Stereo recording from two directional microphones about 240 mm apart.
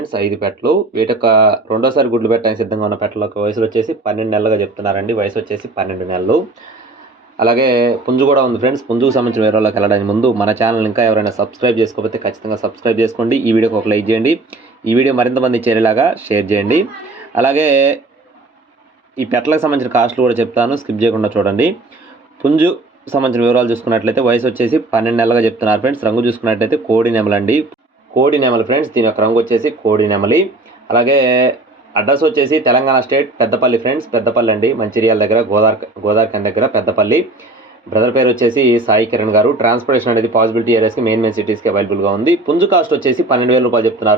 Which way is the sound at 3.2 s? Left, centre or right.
Right.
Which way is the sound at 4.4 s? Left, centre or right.
Centre.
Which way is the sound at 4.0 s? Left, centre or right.
Right.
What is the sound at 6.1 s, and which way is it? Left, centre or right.
Speech, centre.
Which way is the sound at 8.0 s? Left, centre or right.
Right.